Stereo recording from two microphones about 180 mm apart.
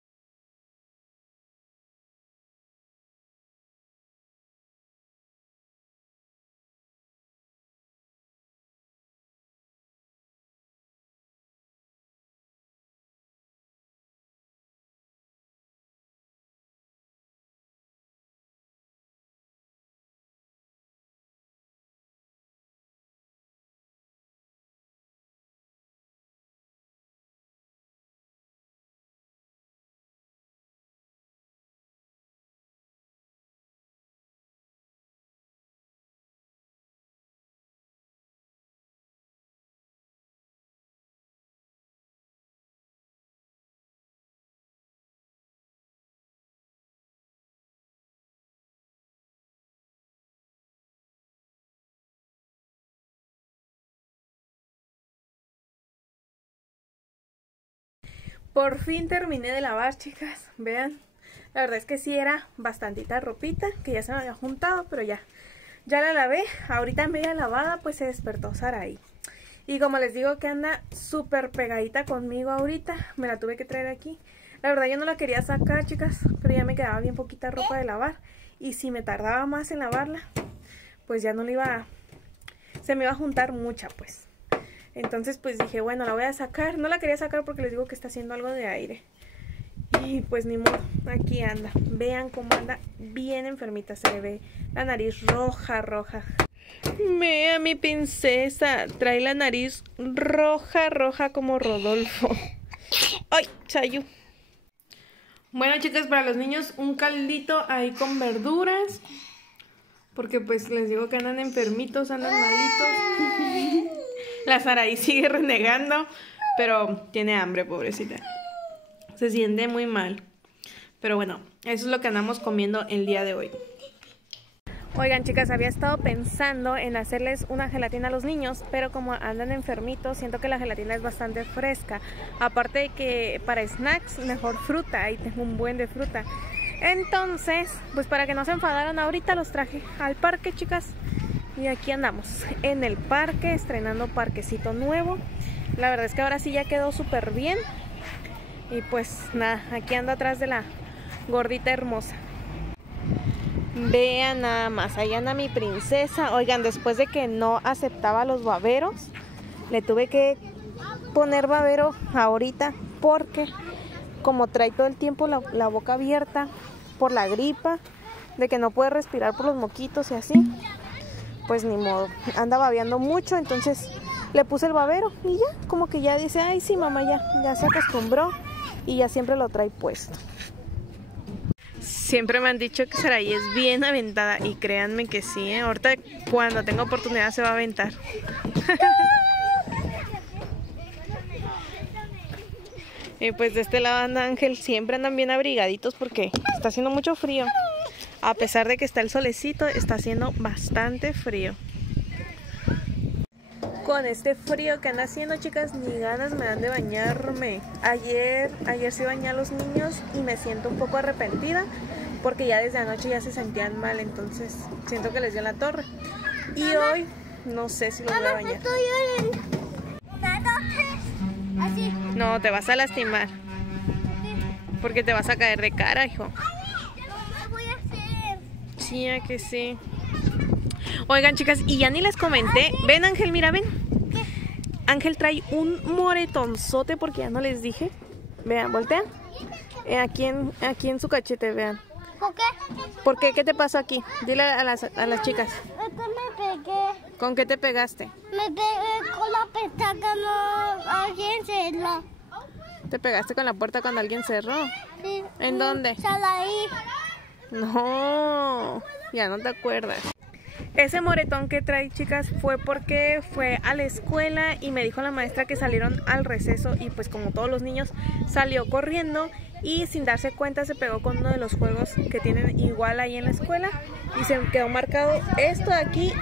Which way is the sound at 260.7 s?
5° right (ahead or behind).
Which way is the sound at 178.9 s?
25° left (ahead or behind).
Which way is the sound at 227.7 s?
10° right (ahead or behind).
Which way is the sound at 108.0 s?
15° right (ahead or behind).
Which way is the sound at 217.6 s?
20° right (ahead or behind).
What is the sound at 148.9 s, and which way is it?
Speech, centre (ahead or behind).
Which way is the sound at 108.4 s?
10° left (ahead or behind).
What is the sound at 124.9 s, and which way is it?
Speech, 10° right (ahead or behind).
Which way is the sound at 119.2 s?
5° left (ahead or behind).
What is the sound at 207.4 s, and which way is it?
Speech, 20° right (ahead or behind).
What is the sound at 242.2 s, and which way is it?
A child's voice, 5° right (ahead or behind).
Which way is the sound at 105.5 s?
5° left (ahead or behind).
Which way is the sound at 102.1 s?
Centre (ahead or behind).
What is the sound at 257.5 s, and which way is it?
Speech, 20° left (ahead or behind).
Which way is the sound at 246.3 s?
5° left (ahead or behind).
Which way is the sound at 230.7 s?
Centre (ahead or behind).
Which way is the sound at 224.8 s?
Centre (ahead or behind).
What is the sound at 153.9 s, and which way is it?
Speech, centre (ahead or behind).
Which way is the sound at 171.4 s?
15° left (ahead or behind).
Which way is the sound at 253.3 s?
25° left (ahead or behind).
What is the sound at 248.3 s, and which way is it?
Speech, centre (ahead or behind).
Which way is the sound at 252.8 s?
25° left (ahead or behind).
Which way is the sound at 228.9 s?
Centre (ahead or behind).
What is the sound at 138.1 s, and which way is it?
Speech, 10° right (ahead or behind).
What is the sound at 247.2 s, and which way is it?
Speech, 20° left (ahead or behind).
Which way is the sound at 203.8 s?
15° right (ahead or behind).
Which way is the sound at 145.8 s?
5° right (ahead or behind).